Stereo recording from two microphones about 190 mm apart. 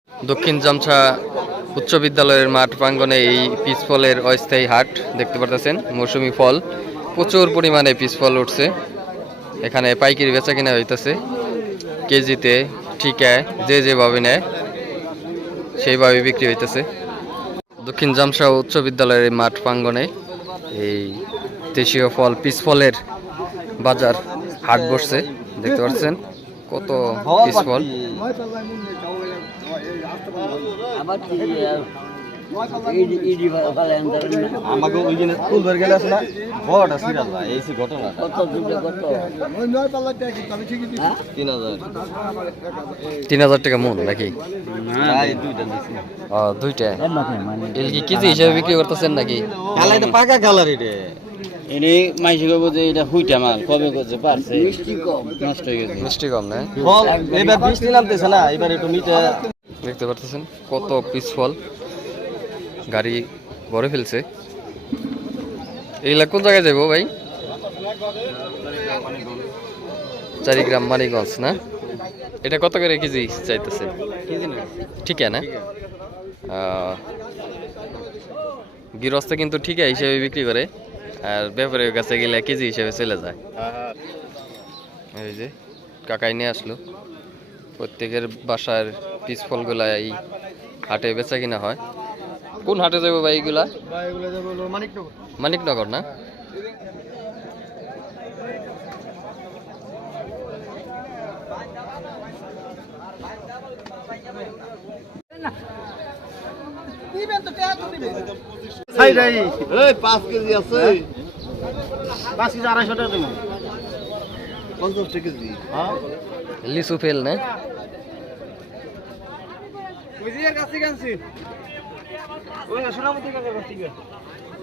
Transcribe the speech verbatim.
দক্ষিণ জামছা উচ্চ বিদ্যালয়ের মাঠ প্রাঙ্গনে এই পিচ ফলের অস্থায়ী হাট দেখতে পাচ্ছেন। মৌসুমি ফল প্রচুর পরিমাণে পিচ ফল উঠছে। এখানে পাইকারি বেচা কিনা হইতেছে, কেজিতে ঠিকায় যে যেভাবে নেয় সেইভাবে বিক্রি হইতেছে। দক্ষিণ জামসা উচ্চ বিদ্যালয়ের মাঠ প্রাঙ্গনে এই দেশীয় ফল পিচ ফলের বাজার হাট বসছে দেখতে পাচ্ছেন। কত পিচ ফল, তিন হাজার টাকা মন নাকি? দুইটা কেজি হিসাবে বিক্রি করতেছেন নাকি? পাকা কালার এনে মাইসে কইবো যে এটা হুইটা মাল কবে করছে পারছে মিষ্টি কম নষ্ট হয়ে গেছে। মিষ্টি কম না, ফল এবার বৃষ্টি নামতেছে না, এবার একটু মিঠা দেখতে পাচ্ছেন। কত পিস ফল গাড়ি ভরে ফেলছে। এইগুলা কোন জায়গায় যাবো ভাই? চারিগ্রাম মানিকগঞ্জ না? এটা কত করে কেজি চাইতেছে? ঠিক আছে না? গৃহস্থ কিন্তু ঠিক হিসেবে বিক্রি করে, আর ব্যাপারের কাছে গেলে কেজি হিসেবে চলে যায়। এই যে কাকাই নিয়ে আসলো। প্রত্যেকের বাসার পিস ফলগুলা এই হাটে বেচা কিনা হয়। কোন হাটে যাবো ভাই এগুলা? মানিকনগর না? পাঁচ কেজি আছে, পাঁচ কেজি আড়াইশো টাকা দেবো। পঞ্চাশ কেজি লিচু ফেল না?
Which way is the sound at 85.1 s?
Centre (ahead or behind).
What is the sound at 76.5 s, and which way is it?
Speech, 5° left (ahead or behind).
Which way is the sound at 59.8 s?
5° left (ahead or behind).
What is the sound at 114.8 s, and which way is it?
Speech, 45° left (ahead or behind).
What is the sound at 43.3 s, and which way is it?
Speech, 5° left (ahead or behind).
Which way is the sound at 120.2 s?
60° left (ahead or behind).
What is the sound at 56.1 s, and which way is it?
A man's voice, 5° left (ahead or behind).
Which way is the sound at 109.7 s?
30° left (ahead or behind).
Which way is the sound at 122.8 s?
25° right (ahead or behind).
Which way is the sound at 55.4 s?
45° left (ahead or behind).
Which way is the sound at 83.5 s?
5° right (ahead or behind).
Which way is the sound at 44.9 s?
65° left (ahead or behind).